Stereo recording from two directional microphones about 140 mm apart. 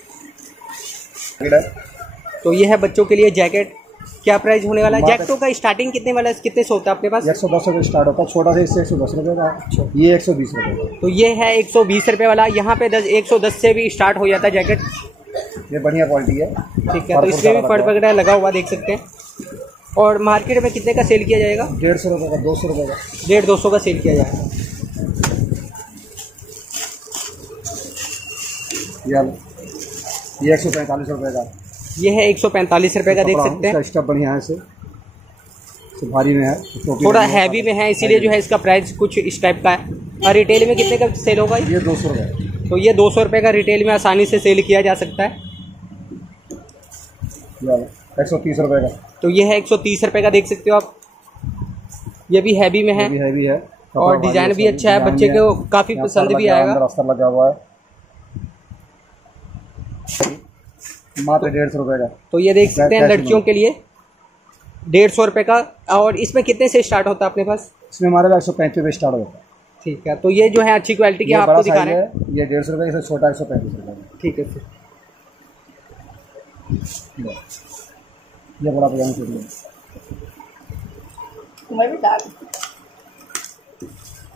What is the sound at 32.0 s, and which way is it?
Speech, 5° right (ahead or behind).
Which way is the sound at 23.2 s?
Centre (ahead or behind).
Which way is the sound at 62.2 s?
10° right (ahead or behind).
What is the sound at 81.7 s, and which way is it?
Speech, 35° left (ahead or behind).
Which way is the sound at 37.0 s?
Centre (ahead or behind).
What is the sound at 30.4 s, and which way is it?
Speech, 5° right (ahead or behind).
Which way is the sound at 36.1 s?
25° right (ahead or behind).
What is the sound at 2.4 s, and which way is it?
A man's voice, 5° right (ahead or behind).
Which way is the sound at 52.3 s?
10° right (ahead or behind).